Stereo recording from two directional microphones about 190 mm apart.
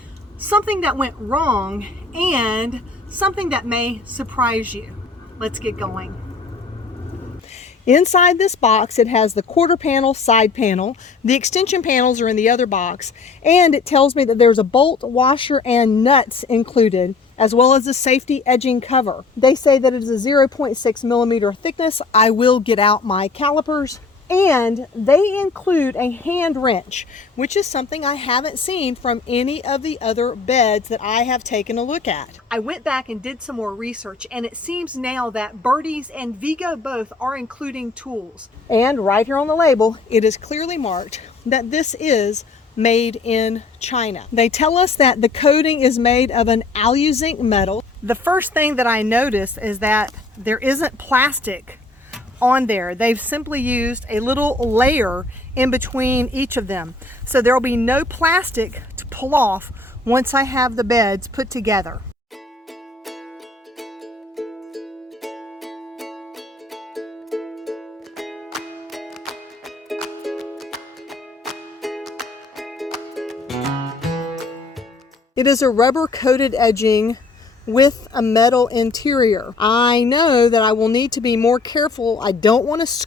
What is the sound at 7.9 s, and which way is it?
Speech, 40° left (ahead or behind).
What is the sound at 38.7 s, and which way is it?
Speech, 15° left (ahead or behind).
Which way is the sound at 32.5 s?
5° right (ahead or behind).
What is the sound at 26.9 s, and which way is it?
A woman's voice, 40° left (ahead or behind).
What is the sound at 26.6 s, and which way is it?
Speech, 25° left (ahead or behind).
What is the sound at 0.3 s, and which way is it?
A woman's voice, 10° right (ahead or behind).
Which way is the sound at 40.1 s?
35° left (ahead or behind).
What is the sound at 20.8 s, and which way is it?
Speech, 25° left (ahead or behind).